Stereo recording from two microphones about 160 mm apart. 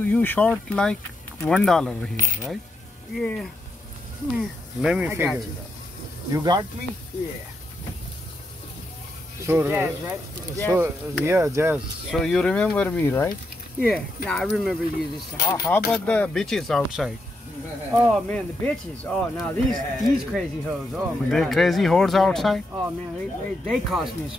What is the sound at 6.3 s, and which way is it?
Speech, 25° right (ahead or behind).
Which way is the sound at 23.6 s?
Centre (ahead or behind).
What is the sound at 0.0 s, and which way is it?
Speech, 10° left (ahead or behind).